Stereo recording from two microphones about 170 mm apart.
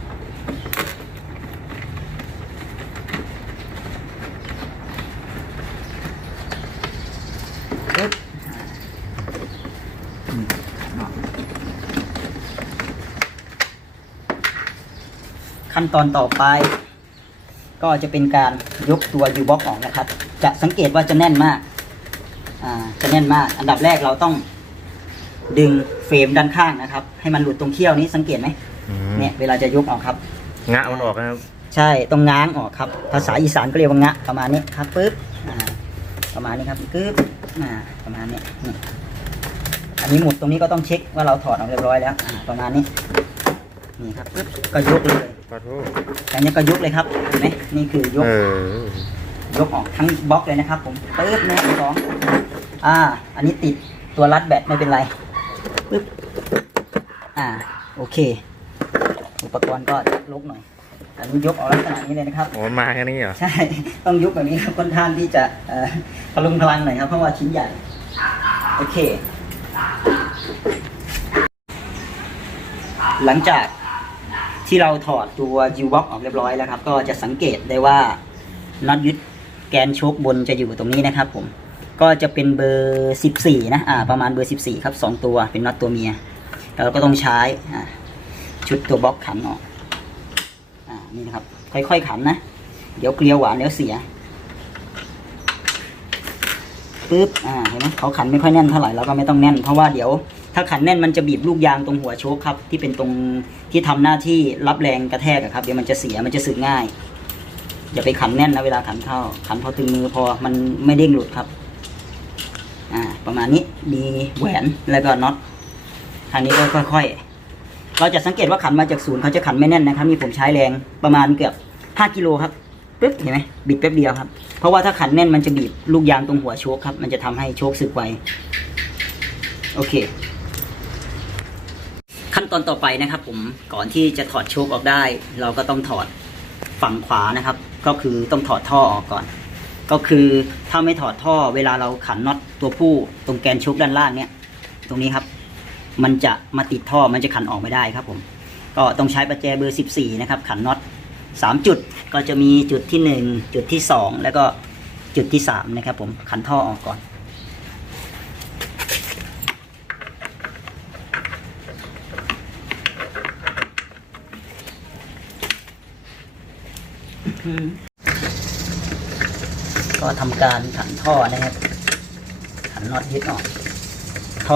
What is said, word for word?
ขั้นตอนต่อไปก็จะเป็นการยกตัวยูบ็อกออกนะครับจะสังเกตว่าจะแน่นมากอ่าจะแน่นมากอันดับแรกเราต้องดึงเฟรมด้านข้างนะครับให้มันหลุดตรงเขี้ยวนี้สังเกตไหมเนี่ยเวลาจะยกออกครับงะมันออกนะครับใช่ต้องง้างออกครับภาษาอีสานก็เรียกว่างะประมาณนี้ครับปึ๊บอ่าประมาณนี้ครับปึ๊บอ่าประมาณนี้นี่อันนี้หมุดตรงนี้ก็ต้องเช็คว่าเราถอดออกเรียบร้อยแล้วอ่าประมาณนี้นี่ครับปึ๊บก็ยกเลยอันนี้ก็ยกเลยครับเห็นไหมนี่คือยกยกออกทั้งบล็อกเลยนะครับผมปึ๊บหนึ่งสองอ่าอันนี้ติดตัวรัดแบตไม่เป็นไรปึ๊บอ่าโอเคอุปกรณ์ก็ลุกหน่อยอันนี้ยกออกลักษณะนี้เลยนะครับโอ้มาแค่นี้เหรอใช่ต้องยกแบบนี้ครับค่อนข้างที่จะพลุงพลังหน่อยครับเพราะว่าชิ้นใหญ่โอเคหลังจากที่เราถอดตัวยูบ็อกออกเรียบร้อยแล้วครับก็จะสังเกตได้ว่าน็อตยึดแกนโชคบนจะอยู่ตรงนี้นะครับผมก็จะเป็นเบอร์สิบสี่นะอ่าประมาณเบอร์สิบสี่ครับสองตัวเป็นน็อตตัวเมียเราก็ต้องใช้อ่าชุดตัวบล็อกขันออกอ่านี่นะครับค่อยๆขันนะเดี๋ยวเกลียวหวานแล้วเสียปึ๊บอ่าเห็นไหมเขาขันไม่ค่อยแน่นเท่าไหร่เราก็ไม่ต้องแน่นเพราะว่าเดี๋ยวถ้าขันแน่นมันจะบีบลูกยางตรงหัวโชคครับที่เป็นตรงที่ทำหน้าที่รับแรงกระแทกครับเดี๋ยวมันจะเสียมันจะสึกง่ายอย่าไปขันแน่นนะเวลาขันเข้าขันพอตึงมือพอมันไม่เด้งหลุดครับอ่าประมาณนี้มีแหวนแล้วก็น็อตทางนี้ก็ค่อยๆเราจะสังเกตว่าขันมาจากศูนย์เขาจะขันไม่แน่นนะครับนี่ผมใช้แรงประมาณเกือบห้ากิโลครับปึ๊บเห็นไหมบิดแป๊บเดียวครับเพราะว่าถ้าขันแน่นมันจะบีบลูกยางตรงหัวโชคครับมันจะทำให้โชคสึกไวโอเคขั้นตอนต่อไปนะครับผมก่อนที่จะถอดโชคออกได้เราก็ต้องถอดฝั่งขวานะครับก็คือต้องถอดท่อออกก่อนก็คือถ้าไม่ถอดท่อเวลาเราขันน็อตตัวผู้ตรงแกนโชคด้านล่างเนี่ยตรงนี้ครับมันจะมาติดท่อมันจะขันออกไม่ได้ครับผมก็ต้องใช้ประแจเบอร์สิบสี่นะครับขันน็อตสามจุดก็จะมีจุดที่หนึ่งจุดที่สองแล้วก็จุดที่สามนะครับผมขันท่อออกก่อนก็ทำการขันท่อนะครับขันน็อตยึดออกท่อ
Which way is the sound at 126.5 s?
10° right (ahead or behind).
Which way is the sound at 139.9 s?
30° right (ahead or behind).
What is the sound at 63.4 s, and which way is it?
Speech, 5° right (ahead or behind).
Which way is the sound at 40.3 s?
5° left (ahead or behind).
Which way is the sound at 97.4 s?
10° left (ahead or behind).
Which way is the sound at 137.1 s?
10° right (ahead or behind).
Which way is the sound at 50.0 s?
10° right (ahead or behind).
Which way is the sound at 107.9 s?
Centre (ahead or behind).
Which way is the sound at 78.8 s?
15° left (ahead or behind).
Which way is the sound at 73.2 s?
Centre (ahead or behind).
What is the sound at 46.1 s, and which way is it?
Speech, 5° right (ahead or behind).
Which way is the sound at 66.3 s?
5° left (ahead or behind).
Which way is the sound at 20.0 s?
5° right (ahead or behind).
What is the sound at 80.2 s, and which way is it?
Speech, 5° left (ahead or behind).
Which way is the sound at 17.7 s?
10° right (ahead or behind).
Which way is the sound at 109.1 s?
5° left (ahead or behind).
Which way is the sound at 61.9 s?
10° right (ahead or behind).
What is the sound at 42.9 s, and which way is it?
Typewriter, 15° left (ahead or behind).